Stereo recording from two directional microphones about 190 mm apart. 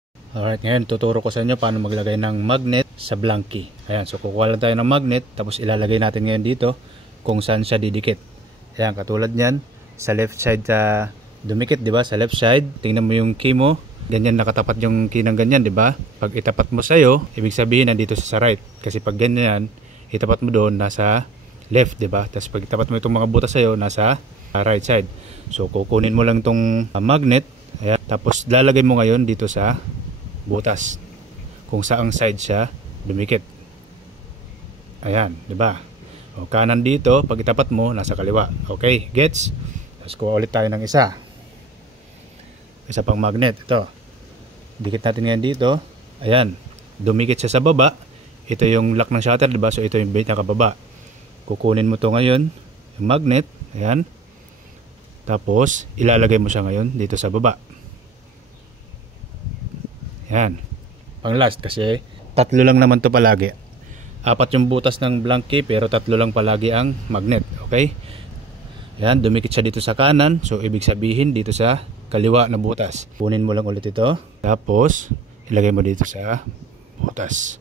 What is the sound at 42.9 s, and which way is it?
A man's voice, 40° right (ahead or behind).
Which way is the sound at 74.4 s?
40° right (ahead or behind).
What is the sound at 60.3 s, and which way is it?
Speech, 40° right (ahead or behind).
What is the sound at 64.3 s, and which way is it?
Speech, 35° right (ahead or behind).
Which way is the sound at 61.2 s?
25° right (ahead or behind).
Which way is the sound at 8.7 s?
20° right (ahead or behind).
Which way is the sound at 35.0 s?
35° right (ahead or behind).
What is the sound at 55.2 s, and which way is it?
A man's voice, 40° right (ahead or behind).